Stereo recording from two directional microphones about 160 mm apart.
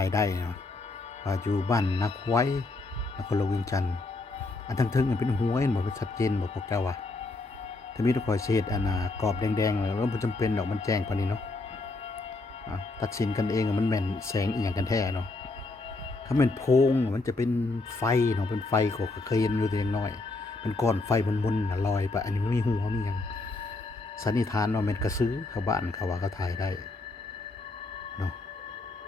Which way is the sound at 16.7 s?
40° left (ahead or behind).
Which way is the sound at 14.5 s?
20° left (ahead or behind).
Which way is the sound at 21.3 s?
40° left (ahead or behind).